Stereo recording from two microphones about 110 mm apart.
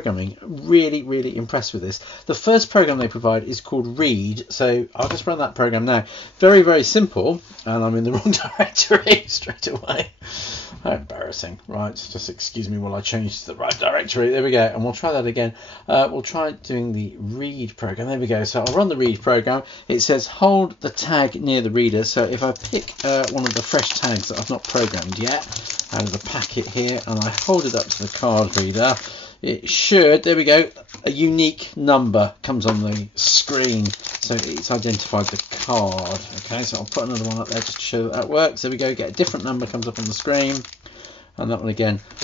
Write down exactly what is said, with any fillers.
programming. Really, really impressed with this. The first program they provide is called Read, so I'll just run that program now. Very, very simple, and I'm in the wrong directory straight away. How embarrassing. Right, just excuse me while I change to the right directory. There we go, and we'll try that again. Uh, we'll try doing the read program. There we go. So I'll run the read program. It says hold the tag near the reader. So if I pick uh, one of the fresh tags that I've not programmed yet out of the packet here, and I hold it up to the card reader, it should, there we go, a unique number comes on the screen, so it's identified the card. Okay, so I'll put another one up there just to show that that works. There we go, get a different number comes up on the screen, and that one again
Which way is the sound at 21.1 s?
50° left (ahead or behind).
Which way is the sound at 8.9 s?
45° left (ahead or behind).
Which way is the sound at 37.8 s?
50° left (ahead or behind).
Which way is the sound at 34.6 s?
60° left (ahead or behind).